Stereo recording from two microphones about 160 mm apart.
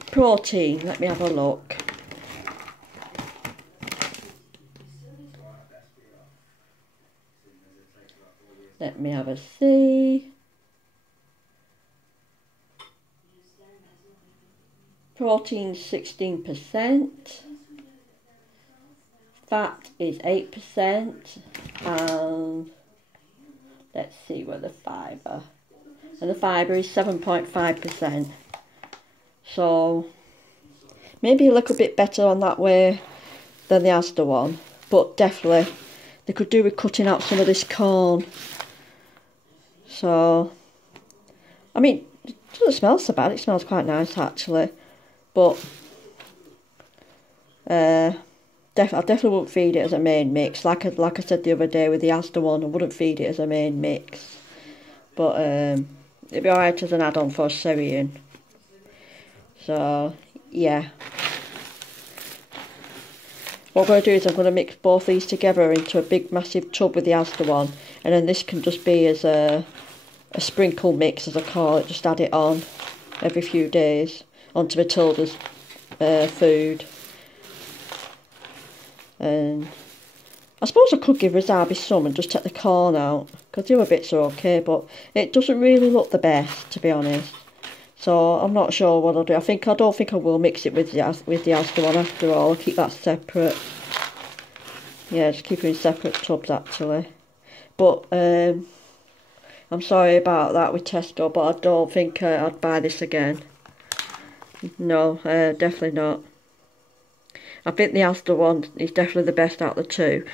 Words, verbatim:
protein. Let me have a look. Let me have a see. Protein sixteen percent. Fat is eight percent. And let's see where the fibre. And the fibre is seven point five percent. So maybe a little bit better on that way than the Asda one. But definitely they could do with cutting out some of this corn. So, I mean, it doesn't smell so bad. It smells quite nice actually. But uh, def I definitely wouldn't feed it as a main mix. Like I, like I said the other day with the Asda one, I wouldn't feed it as a main mix. But um, it'd be alright as an add-on for Syrian. So, yeah. What I'm going to do is I'm going to mix both these together into a big massive tub with the Asda one. And then this can just be as a, a sprinkle mix, as I call it. Just add it on every few days onto Matilda's uh, food. And I suppose I could give Wasabi some and just take the corn out, because the other bits are okay, but it doesn't really look the best, to be honest. So I'm not sure what I'll do. I think I don't think I will mix it with the with the Asda one after all. I'll keep that separate. Yeah, just keep it in separate tubs actually. But um, I'm sorry about that with Tesco, but I don't think uh, I'd buy this again. No, uh, definitely not. I think the Asda one is definitely the best out of the two.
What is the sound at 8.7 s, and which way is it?
Speech, 30° right (ahead or behind).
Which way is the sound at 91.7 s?
15° left (ahead or behind).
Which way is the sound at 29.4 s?
30° right (ahead or behind).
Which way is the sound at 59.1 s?
5° right (ahead or behind).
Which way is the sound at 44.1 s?
5° left (ahead or behind).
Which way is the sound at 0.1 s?
30° right (ahead or behind).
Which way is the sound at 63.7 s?
Centre (ahead or behind).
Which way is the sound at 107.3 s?
5° right (ahead or behind).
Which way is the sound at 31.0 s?
5° right (ahead or behind).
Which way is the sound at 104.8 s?
5° right (ahead or behind).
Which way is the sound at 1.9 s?
75° right (ahead or behind).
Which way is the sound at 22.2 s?
25° right (ahead or behind).